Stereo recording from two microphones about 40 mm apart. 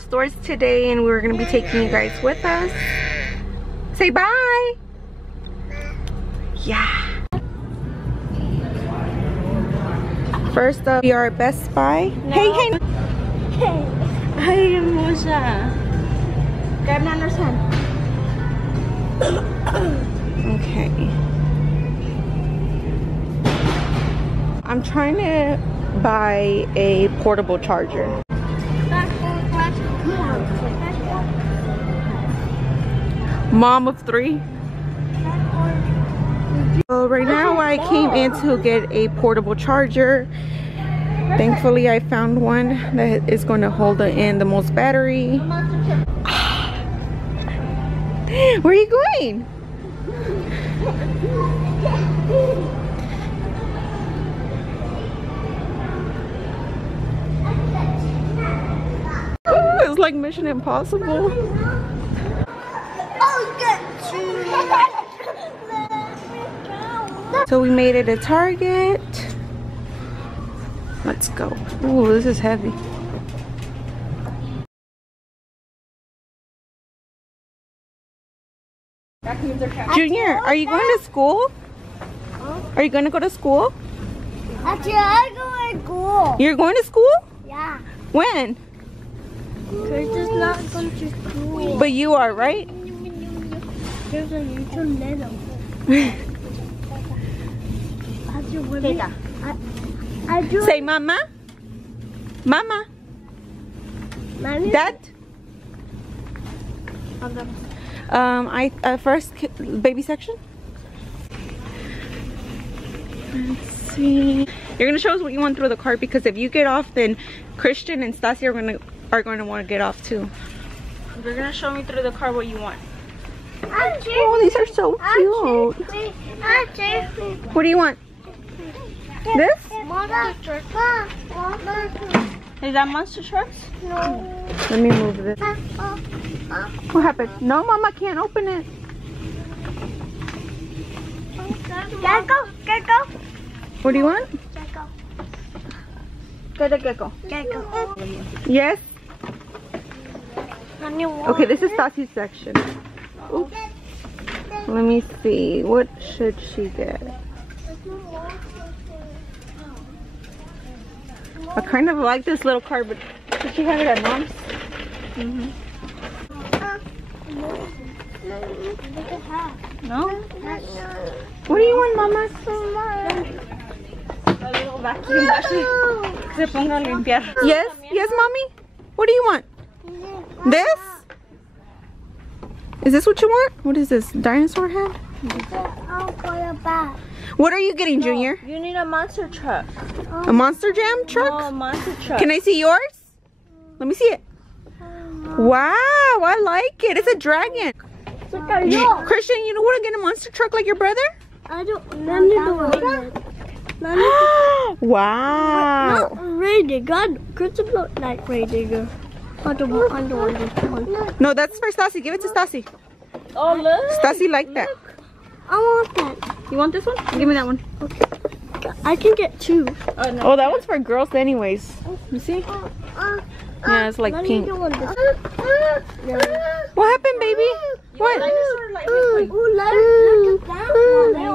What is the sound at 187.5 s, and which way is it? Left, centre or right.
A woman's voice, left.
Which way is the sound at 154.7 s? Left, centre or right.
Right.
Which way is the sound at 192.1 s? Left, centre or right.
Centre.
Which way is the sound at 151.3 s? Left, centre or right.
Right.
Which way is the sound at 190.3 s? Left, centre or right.
Centre.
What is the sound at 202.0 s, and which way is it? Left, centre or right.
Speech, centre.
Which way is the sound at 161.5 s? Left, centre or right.
Right.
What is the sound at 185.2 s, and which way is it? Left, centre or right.
Speech, centre.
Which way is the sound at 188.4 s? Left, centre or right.
Centre.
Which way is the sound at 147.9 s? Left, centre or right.
Centre.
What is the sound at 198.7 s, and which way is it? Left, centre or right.
A woman's voice, left.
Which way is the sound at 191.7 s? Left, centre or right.
Centre.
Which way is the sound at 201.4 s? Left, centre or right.
Centre.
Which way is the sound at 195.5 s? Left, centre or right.
Centre.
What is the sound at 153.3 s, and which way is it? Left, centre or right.
Speech, right.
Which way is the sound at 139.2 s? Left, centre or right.
Centre.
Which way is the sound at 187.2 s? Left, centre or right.
Centre.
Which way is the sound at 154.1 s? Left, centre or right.
Centre.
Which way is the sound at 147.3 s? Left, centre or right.
Centre.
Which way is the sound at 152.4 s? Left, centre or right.
Centre.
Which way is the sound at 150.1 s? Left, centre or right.
Centre.